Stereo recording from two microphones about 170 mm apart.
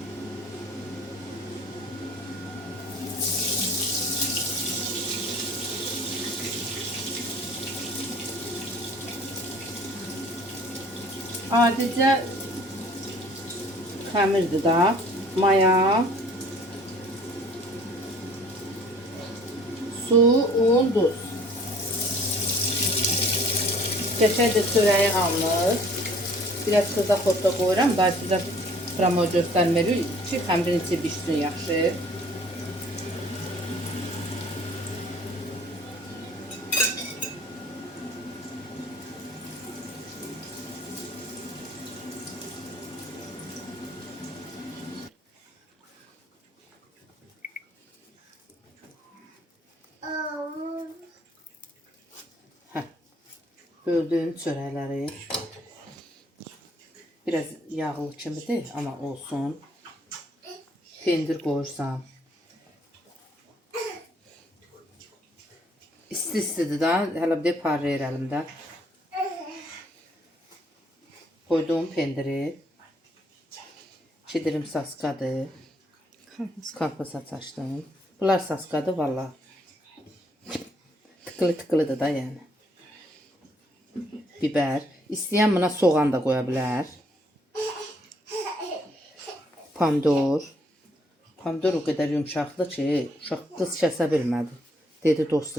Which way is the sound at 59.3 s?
Centre (ahead or behind).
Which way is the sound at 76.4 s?
Centre (ahead or behind).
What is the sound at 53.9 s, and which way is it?
Speech, 5° right (ahead or behind).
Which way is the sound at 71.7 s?
Centre (ahead or behind).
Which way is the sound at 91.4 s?
5° left (ahead or behind).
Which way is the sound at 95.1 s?
20° right (ahead or behind).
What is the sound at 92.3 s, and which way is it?
A woman's voice, 5° right (ahead or behind).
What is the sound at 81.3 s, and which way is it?
A woman's voice, 5° right (ahead or behind).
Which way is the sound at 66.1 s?
Centre (ahead or behind).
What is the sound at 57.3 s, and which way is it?
A woman's voice, 5° right (ahead or behind).